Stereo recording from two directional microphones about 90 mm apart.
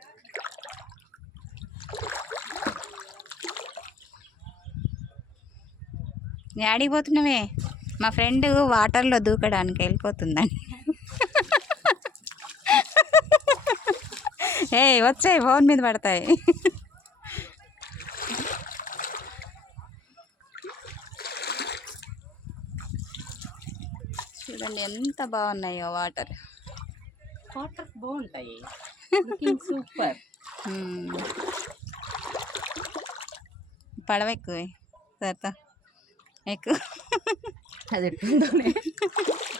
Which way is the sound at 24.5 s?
60° left (ahead or behind).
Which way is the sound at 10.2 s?
10° left (ahead or behind).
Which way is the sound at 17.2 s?
25° left (ahead or behind).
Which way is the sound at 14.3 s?
25° left (ahead or behind).